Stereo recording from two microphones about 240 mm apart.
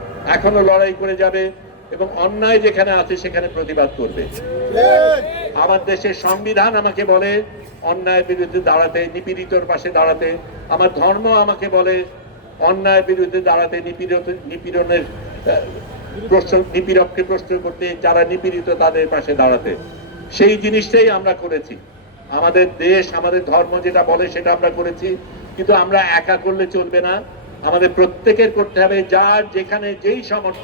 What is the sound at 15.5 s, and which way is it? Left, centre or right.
A man's voice, left.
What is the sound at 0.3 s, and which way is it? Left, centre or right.
Speech, left.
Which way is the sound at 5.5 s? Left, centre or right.
Left.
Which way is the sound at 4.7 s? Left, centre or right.
Centre.